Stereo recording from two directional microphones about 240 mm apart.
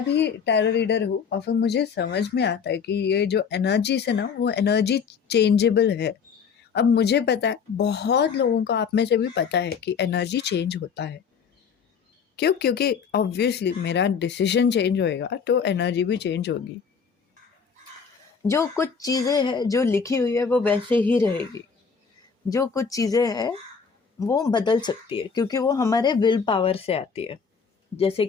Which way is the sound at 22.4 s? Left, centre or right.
Centre.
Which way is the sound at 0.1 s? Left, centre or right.
Left.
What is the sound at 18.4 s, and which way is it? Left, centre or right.
Speech, centre.